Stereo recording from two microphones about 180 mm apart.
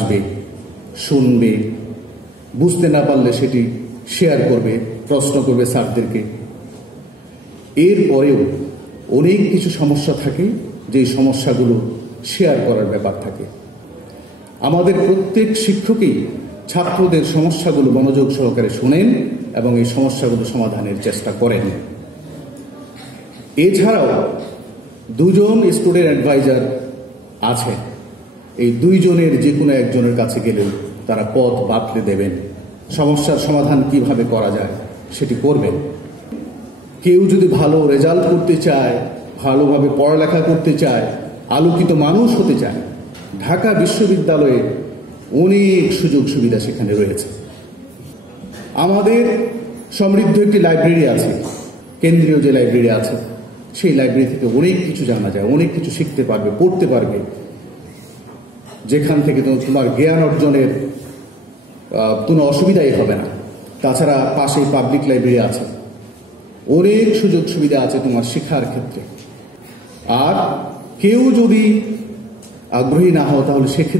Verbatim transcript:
শুনবে, বুঝতে না পারলে সেটি শেয়ার করবে, প্রশ্ন করবে স্যারদেরকে। এরপরেও অনেক কিছু সমস্যা থাকে, যেই সমস্যাগুলো শেয়ার করার ব্যাপার থাকে। আমাদের প্রত্যেক শিক্ষকই ছাত্রদের সমস্যাগুলো মনোযোগ সহকারে শোনেন এবং এই সমস্যাগুলো সমাধানের চেষ্টা করেন। এছাড়াও দুজন স্টুডেন্ট অ্যাডভাইজার আছে, এই দুইজনের যে কোনো একজনের কাছে গেলেও তারা পথ বাতলে দেবেন, সমস্যার সমাধান কিভাবে করা যায় সেটি করবেন। কেউ যদি ভালো রেজাল্ট করতে চায়, ভালোভাবে পড়ালেখা করতে চায়, আলোকিত মানুষ হতে চায়, ঢাকা বিশ্ববিদ্যালয়ে অনেক সুযোগ সুবিধা সেখানে রয়েছে। আমাদের সমৃদ্ধ একটি লাইব্রেরি আছে, কেন্দ্রীয় যে লাইব্রেরি আছে, সেই লাইব্রেরি থেকে অনেক কিছু জানা যায়, অনেক কিছু শিখতে পারবে, পড়তে পারবে, যেখান থেকে তোমার জ্ঞান অর্জনের কোনো অসুবিধাই হবে না। তাছাড়া পাশেই পাবলিক লাইব্রেরি আছে, অনেক সুযোগ সুবিধা আছে তোমার শেখার ক্ষেত্রে। আর কেউ যদি আগ্রহী না হও তাহলে সেক্ষেত্রে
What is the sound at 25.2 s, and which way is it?
A man's voice, 55° right (ahead or behind).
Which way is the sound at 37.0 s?
60° right (ahead or behind).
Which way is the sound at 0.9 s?
60° right (ahead or behind).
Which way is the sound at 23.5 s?
55° right (ahead or behind).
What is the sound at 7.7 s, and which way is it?
A man's voice, 55° right (ahead or behind).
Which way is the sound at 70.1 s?
55° right (ahead or behind).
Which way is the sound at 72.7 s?
55° right (ahead or behind).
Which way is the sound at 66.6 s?
55° right (ahead or behind).